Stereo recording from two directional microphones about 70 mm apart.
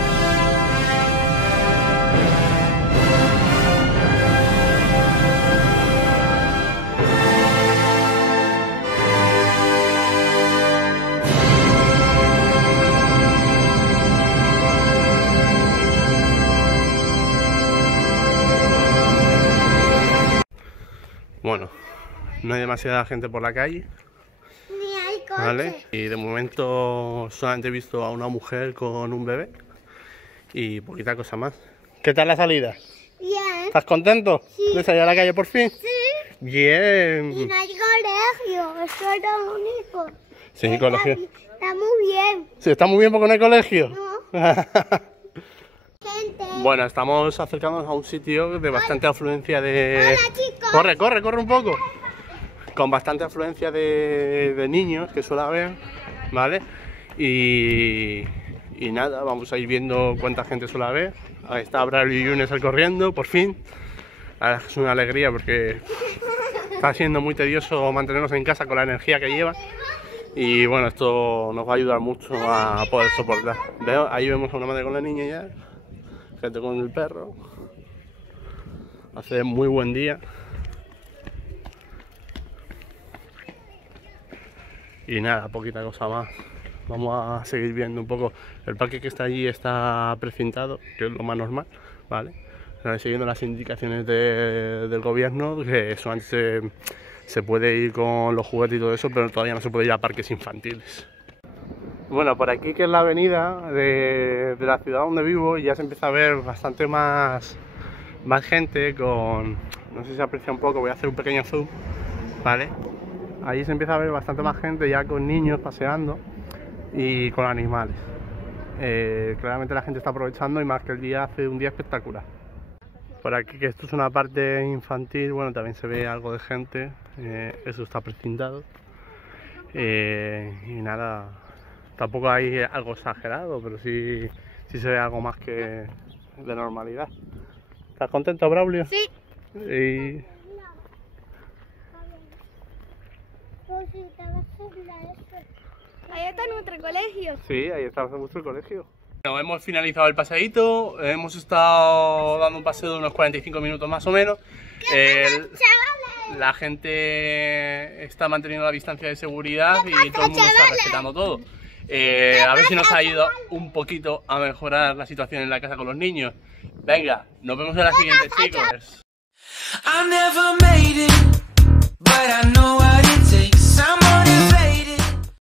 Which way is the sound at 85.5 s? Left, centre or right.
Right.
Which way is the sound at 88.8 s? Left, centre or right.
Centre.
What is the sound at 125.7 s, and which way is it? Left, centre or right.
Speech, right.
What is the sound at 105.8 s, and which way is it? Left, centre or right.
Speech, centre.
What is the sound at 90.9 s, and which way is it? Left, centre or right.
Speech, centre.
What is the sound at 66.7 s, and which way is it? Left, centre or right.
A child's voice, right.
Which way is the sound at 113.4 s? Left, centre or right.
Right.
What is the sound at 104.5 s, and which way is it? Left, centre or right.
Speech, right.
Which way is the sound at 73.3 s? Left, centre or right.
Centre.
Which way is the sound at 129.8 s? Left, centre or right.
Right.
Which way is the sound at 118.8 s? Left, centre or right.
Right.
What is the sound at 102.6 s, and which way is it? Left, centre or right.
Speech, right.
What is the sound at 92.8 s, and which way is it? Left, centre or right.
Speech, right.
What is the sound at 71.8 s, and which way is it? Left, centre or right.
A child's voice, centre.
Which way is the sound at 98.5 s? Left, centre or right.
Right.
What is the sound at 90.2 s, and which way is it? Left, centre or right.
Speech, left.